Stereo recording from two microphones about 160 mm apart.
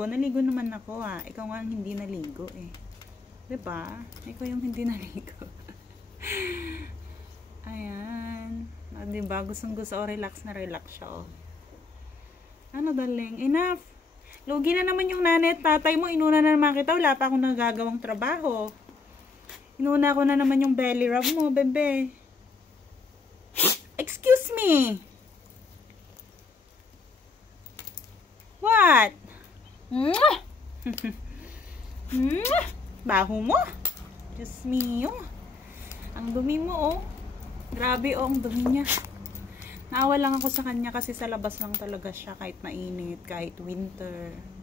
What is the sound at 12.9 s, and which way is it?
Speech, 60° left (ahead or behind).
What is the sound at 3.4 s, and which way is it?
Speech, 10° right (ahead or behind).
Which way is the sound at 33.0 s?
10° right (ahead or behind).